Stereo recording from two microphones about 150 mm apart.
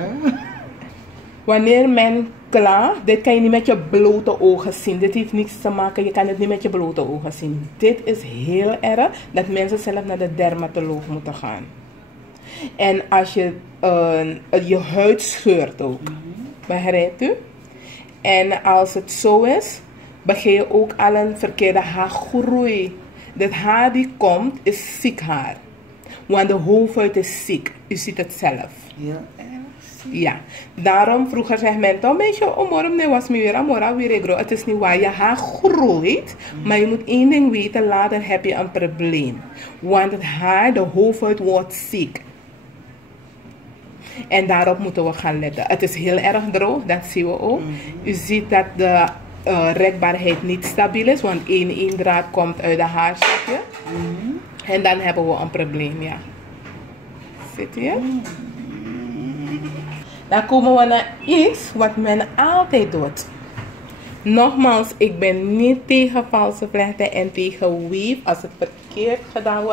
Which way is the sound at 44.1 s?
75° left (ahead or behind).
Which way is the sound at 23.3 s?
75° left (ahead or behind).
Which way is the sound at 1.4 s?
55° left (ahead or behind).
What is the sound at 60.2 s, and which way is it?
A woman's voice, 40° left (ahead or behind).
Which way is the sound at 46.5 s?
70° left (ahead or behind).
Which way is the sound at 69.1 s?
25° left (ahead or behind).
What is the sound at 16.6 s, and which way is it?
A woman's voice, 70° left (ahead or behind).